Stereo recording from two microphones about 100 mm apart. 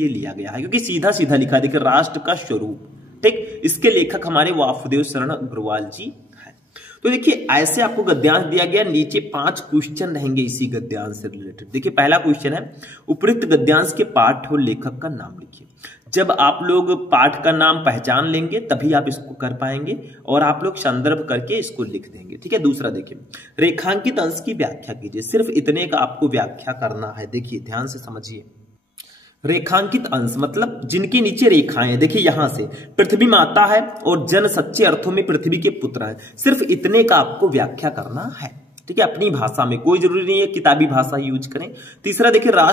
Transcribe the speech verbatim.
ये लिया गया है, क्योंकि सीधा सीधा लिखा है, देखिए राष्ट्र का स्वरूप, ठीक। इसके लेखक हमारे वासुदेव शरण अग्रवाल जी हैं। तो देखिए ऐसे आपको गद्यांश दिया गया, नीचे पांच क्वेश्चन रहेंगे इसी गद्यांश से रिलेटेड। देखिए पहला क्वेश्चन है, उपयुक्त गद्यांश के पाठ और लेखक का नाम लिखिए। जब आप लोग पाठ का नाम पहचान लेंगे तभी आप इसको कर पाएंगे, और आप लोग संदर्भ करके इसको लिख देंगे, ठीक है। दूसरा देखिए, रेखांकित अंश की व्याख्या कीजिए। सिर्फ इतने का आपको व्याख्या करना है। देखिए ध्यान से समझिए, रेखांकित अंश मतलब जिनके नीचे रेखाएं, देखिए यहां से पृथ्वी माता है और जन सच्चे अर्थों में पृथ्वी के पुत्र है। सिर्फ इतने का आपको व्याख्या करना है, ठीक है, अपनी भाषा में। कोई जरूरी नहीं है किताबी भाषा यूज करें। तीसरा देखिए, राष्ट्र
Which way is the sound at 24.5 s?
20° right (ahead or behind).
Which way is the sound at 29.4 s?
35° right (ahead or behind).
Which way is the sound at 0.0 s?
20° right (ahead or behind).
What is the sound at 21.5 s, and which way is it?
A man's voice, 20° right (ahead or behind).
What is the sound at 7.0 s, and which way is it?
Speech, 20° right (ahead or behind).